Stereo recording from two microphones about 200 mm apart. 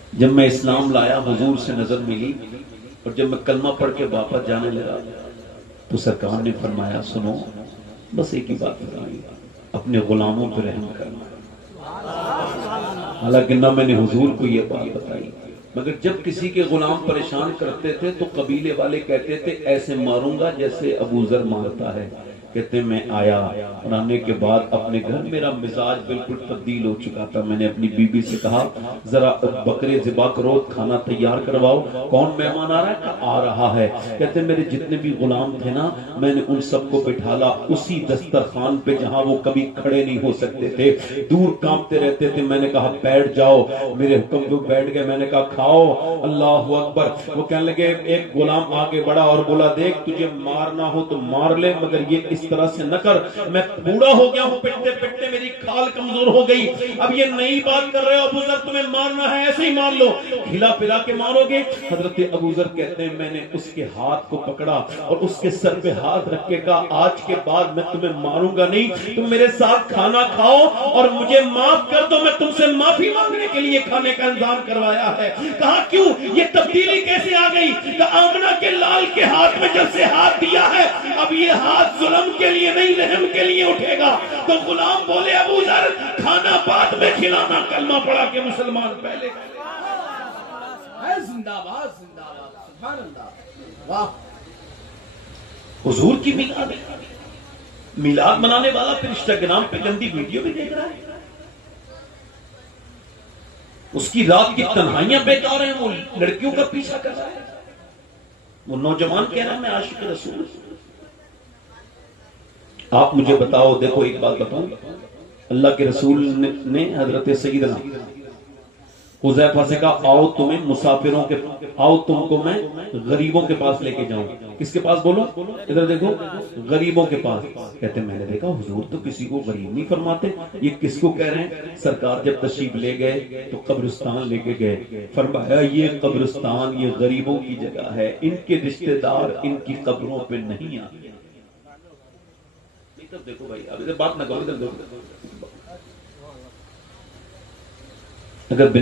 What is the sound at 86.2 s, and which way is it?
A man's voice, 40° right (ahead or behind).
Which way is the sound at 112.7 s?
40° right (ahead or behind).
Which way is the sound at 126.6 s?
40° right (ahead or behind).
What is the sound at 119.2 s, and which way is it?
A man's voice, 40° right (ahead or behind).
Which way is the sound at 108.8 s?
40° right (ahead or behind).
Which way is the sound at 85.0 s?
40° right (ahead or behind).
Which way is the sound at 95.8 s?
40° right (ahead or behind).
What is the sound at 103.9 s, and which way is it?
A man's voice, 40° right (ahead or behind).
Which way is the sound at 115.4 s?
40° right (ahead or behind).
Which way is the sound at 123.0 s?
40° right (ahead or behind).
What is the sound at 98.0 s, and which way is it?
A man's voice, 40° right (ahead or behind).